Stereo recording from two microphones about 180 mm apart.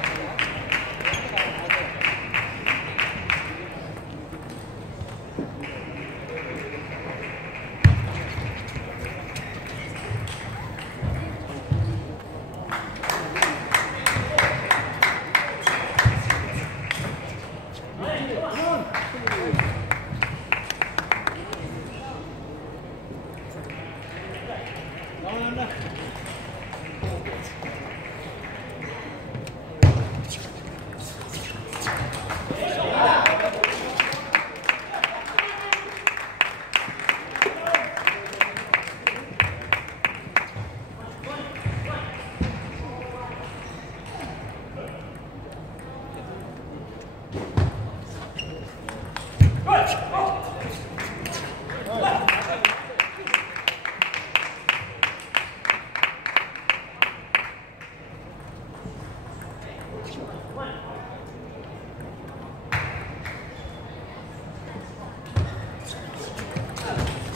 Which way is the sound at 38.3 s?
30° right (ahead or behind).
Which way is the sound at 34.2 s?
30° right (ahead or behind).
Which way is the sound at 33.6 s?
30° right (ahead or behind).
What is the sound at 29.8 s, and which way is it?
Basketball bounce, 55° right (ahead or behind).